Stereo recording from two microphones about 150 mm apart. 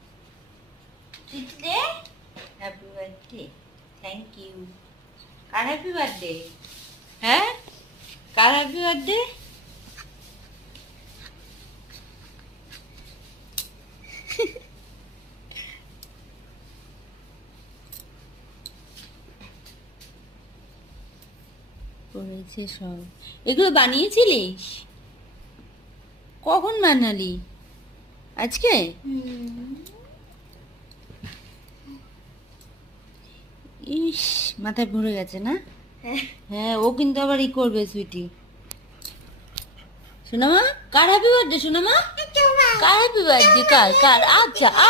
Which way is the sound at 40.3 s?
30° left (ahead or behind).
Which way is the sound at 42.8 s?
30° left (ahead or behind).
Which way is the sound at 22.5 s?
30° left (ahead or behind).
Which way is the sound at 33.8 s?
10° left (ahead or behind).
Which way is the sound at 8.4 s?
35° left (ahead or behind).